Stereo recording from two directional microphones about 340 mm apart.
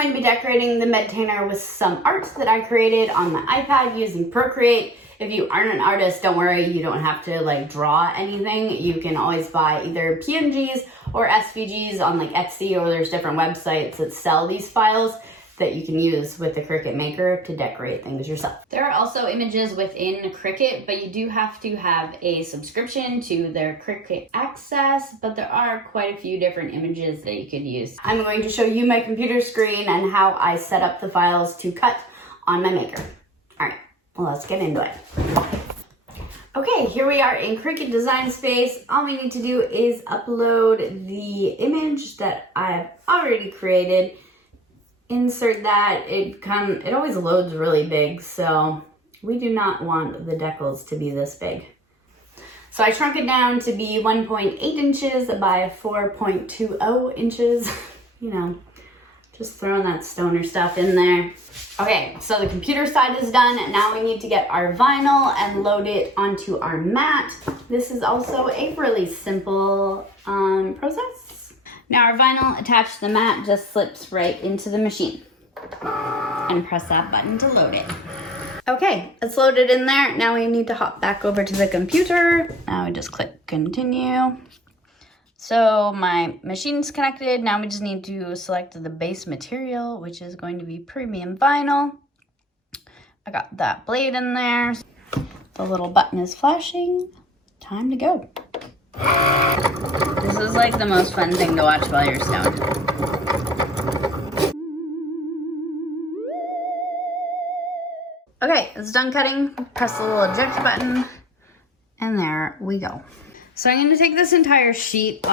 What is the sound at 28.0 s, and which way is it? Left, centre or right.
A woman's voice, centre.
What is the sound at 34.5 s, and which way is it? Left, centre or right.
A woman's voice, centre.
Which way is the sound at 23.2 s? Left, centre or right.
Right.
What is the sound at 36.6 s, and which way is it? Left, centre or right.
A woman's voice, centre.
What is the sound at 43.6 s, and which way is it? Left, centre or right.
A woman's voice, centre.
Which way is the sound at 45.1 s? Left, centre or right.
Centre.